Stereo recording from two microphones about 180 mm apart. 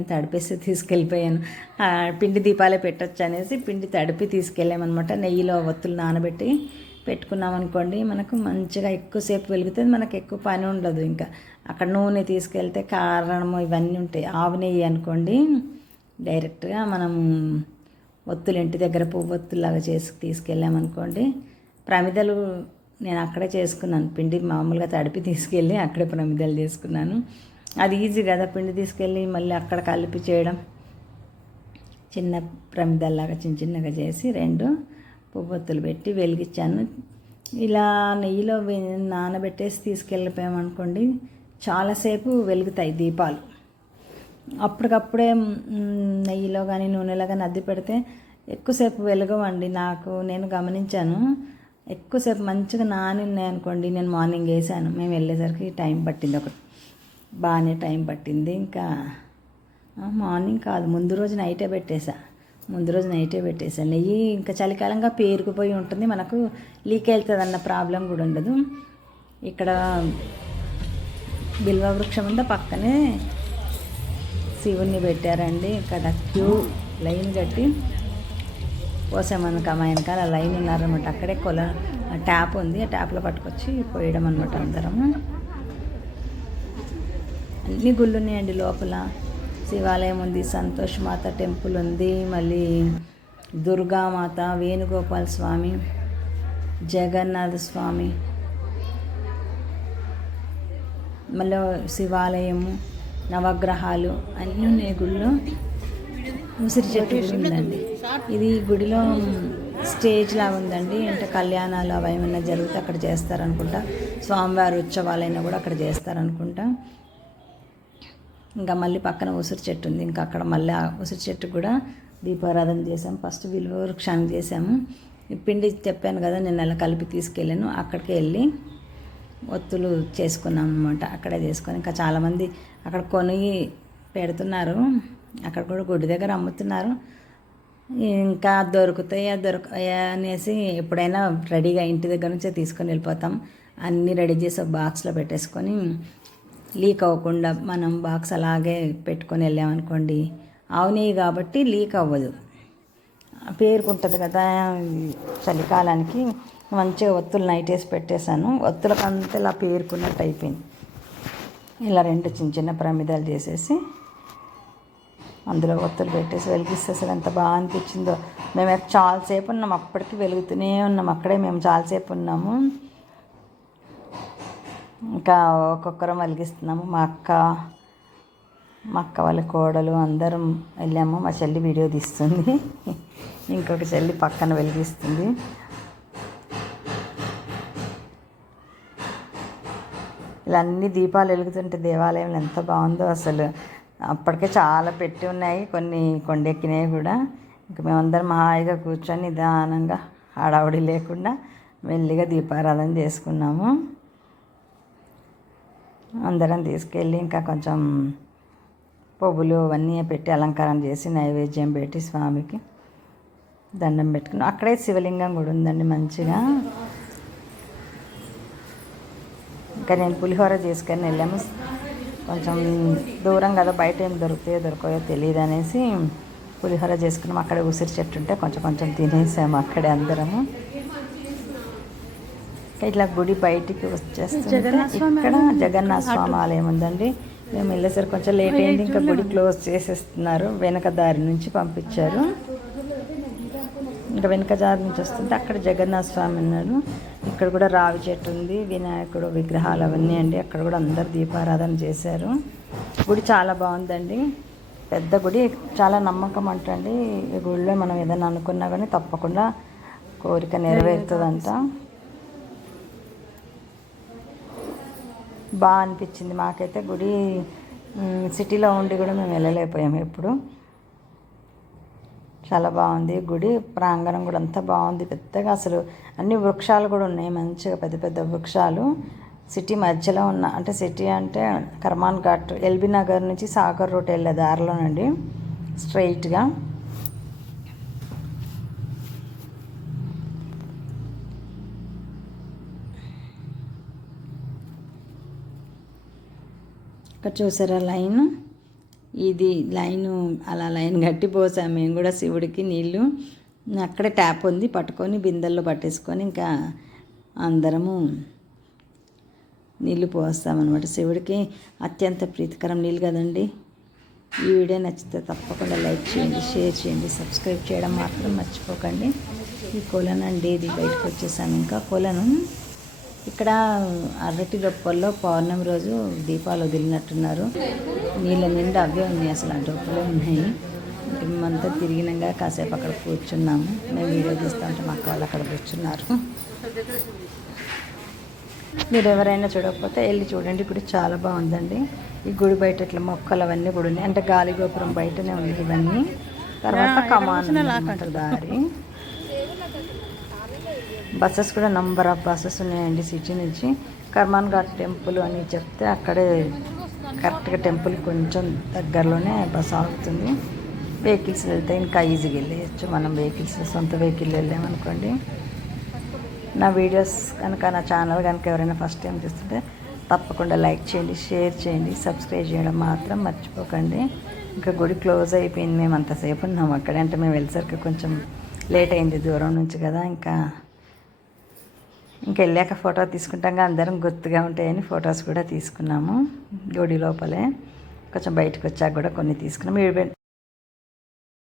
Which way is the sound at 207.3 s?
5° left (ahead or behind).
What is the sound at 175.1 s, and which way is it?
A woman's voice, 5° right (ahead or behind).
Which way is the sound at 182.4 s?
25° left (ahead or behind).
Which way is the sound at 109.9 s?
Centre (ahead or behind).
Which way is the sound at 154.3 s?
Centre (ahead or behind).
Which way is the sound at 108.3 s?
Centre (ahead or behind).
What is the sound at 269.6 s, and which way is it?
Speech, centre (ahead or behind).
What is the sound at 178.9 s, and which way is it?
Speech, 5° right (ahead or behind).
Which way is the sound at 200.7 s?
35° left (ahead or behind).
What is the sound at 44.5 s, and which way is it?
Speech, 5° left (ahead or behind).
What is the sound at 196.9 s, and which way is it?
Speech, 5° right (ahead or behind).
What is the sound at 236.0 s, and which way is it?
A woman's voice, 5° left (ahead or behind).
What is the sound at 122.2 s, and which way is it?
Speech, 15° left (ahead or behind).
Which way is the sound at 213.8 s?
Centre (ahead or behind).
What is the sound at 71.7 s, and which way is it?
A woman's voice, centre (ahead or behind).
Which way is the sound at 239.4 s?
10° left (ahead or behind).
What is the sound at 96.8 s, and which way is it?
A woman's voice, 5° left (ahead or behind).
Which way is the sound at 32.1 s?
5° left (ahead or behind).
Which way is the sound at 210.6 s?
30° left (ahead or behind).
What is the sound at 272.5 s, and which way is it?
Speech, 5° left (ahead or behind).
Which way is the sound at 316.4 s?
Centre (ahead or behind).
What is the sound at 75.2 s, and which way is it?
A woman's voice, centre (ahead or behind).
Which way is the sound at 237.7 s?
5° left (ahead or behind).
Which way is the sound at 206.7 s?
30° left (ahead or behind).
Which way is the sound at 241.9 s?
20° left (ahead or behind).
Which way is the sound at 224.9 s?
30° left (ahead or behind).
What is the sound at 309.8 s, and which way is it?
A woman's voice, centre (ahead or behind).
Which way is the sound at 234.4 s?
20° right (ahead or behind).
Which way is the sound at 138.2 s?
Centre (ahead or behind).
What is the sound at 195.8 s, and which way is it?
A woman's voice, 30° left (ahead or behind).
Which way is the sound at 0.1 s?
Centre (ahead or behind).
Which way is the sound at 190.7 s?
30° left (ahead or behind).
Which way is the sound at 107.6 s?
45° right (ahead or behind).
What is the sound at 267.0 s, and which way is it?
Speech, 30° left (ahead or behind).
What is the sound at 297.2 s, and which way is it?
A woman's voice, 5° right (ahead or behind).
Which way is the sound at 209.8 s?
30° left (ahead or behind).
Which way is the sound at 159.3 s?
15° right (ahead or behind).